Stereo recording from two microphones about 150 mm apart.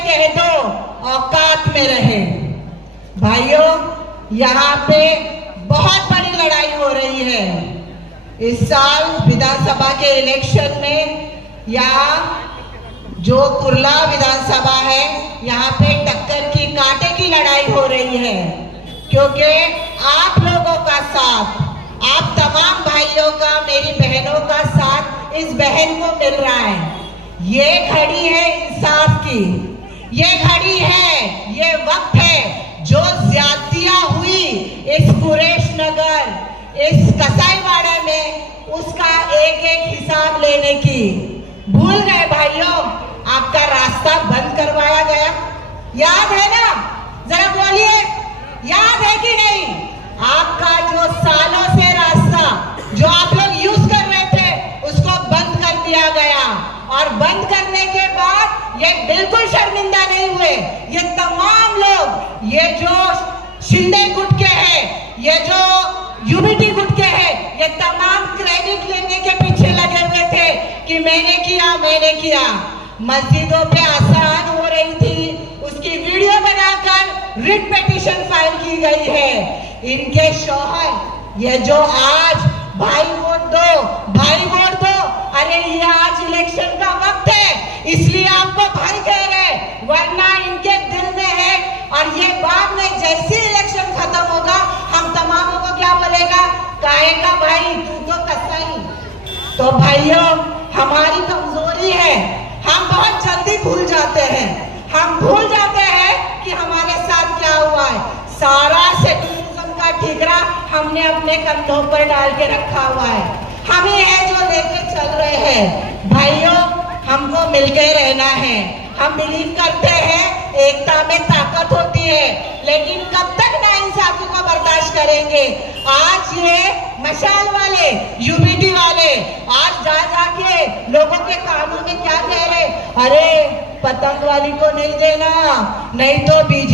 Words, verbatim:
कह दो औकात में रहे। भाइयों, यहाँ पे बहुत बड़ी लड़ाई हो रही है। इस साल विधानसभा के इलेक्शन में यहाँ जो कुर्ला विधानसभा है, यहाँ पे टक्कर की कांटे की लड़ाई हो रही है, क्योंकि आप लोगों का साथ, आप तमाम भाइयों का, मेरी बहनों का साथ इस बहन को मिल रहा है। ये घड़ी है इंसाफ की, ये घड़ी है, ये वक्त है जो ज्यादतियां हुई इस कुरैश नगर, इस कसाईवाड़ा में, उसका एक एक हिसाब लेने की। भूल गए भाइयों, आपका रास्ता बंद करवाया गया, याद है ना? जरा बोलिए, याद है कि नहीं? आपका जो सालों से रास्ता जो आप लोग यूज कर रहे थे, उसको बंद कर दिया गया। और बंद करने के बाद ये बिल्कुल शर्मिंदा नहीं हुए। ये तमाम लोग, ये जो शिंदे गुट के हैं, ये जो यूबीटी गुट के हैं, ये तमाम क्रेडिट लेने के पीछे लगे हुए थे कि मैंने किया, मैंने किया। मस्जिदों पे आसान हो रही थी, उसकी वीडियो बनाकर रिट पिटीशन फाइल की गई है। इनके शौहर, ये जो आज भाई वोट दो, भाई वोट दो, अरे ये आज इलेक्शन का वक्त है, इसलिए आपको भाई कह रहे, वरना इनके दिल में है। और ये बाद में जैसे इलेक्शन खत्म होगा, हम तमामों को क्या बोलेगा? कहेगा भाई तू तो कसाई। तो भाइयों, हमारी कमजोरी है, हम बहुत जल्दी भूल जाते हैं। हम भूल जाते हैं कि हमारे साथ क्या हुआ है। सारा सेक्युलरिज्म का ठीकरा हमने अपने कंधों पर डाल के रखा हुआ है, हम ही है जो लेके चल रहे हैं। भाइयों, हमको मिलके रहना है। हम बिलीव करते हैं एकता में ताकत होती है, लेकिन कब तक नाइंसाफी को बर्दाश्त करेंगे? आज ये मशाल वाले, यूबीटी वाले आज जा जाके लोगों के कानों में क्या कह रहे? अरे पतंग वाली को नहीं देना, नहीं तो बीजेपी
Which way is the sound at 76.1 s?
40° right (ahead or behind).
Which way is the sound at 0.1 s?
45° right (ahead or behind).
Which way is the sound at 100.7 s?
45° right (ahead or behind).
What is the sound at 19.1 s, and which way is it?
Speech, 45° right (ahead or behind).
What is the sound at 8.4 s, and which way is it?
Speech, 45° right (ahead or behind).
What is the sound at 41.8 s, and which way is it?
Speech, 45° right (ahead or behind).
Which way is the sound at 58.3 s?
40° right (ahead or behind).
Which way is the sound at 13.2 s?
40° right (ahead or behind).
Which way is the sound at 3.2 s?
40° right (ahead or behind).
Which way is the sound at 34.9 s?
45° right (ahead or behind).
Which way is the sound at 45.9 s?
45° right (ahead or behind).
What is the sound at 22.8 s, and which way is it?
Music, 45° right (ahead or behind).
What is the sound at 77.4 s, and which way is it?
Speech, 45° right (ahead or behind).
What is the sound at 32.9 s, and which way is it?
Music, 45° right (ahead or behind).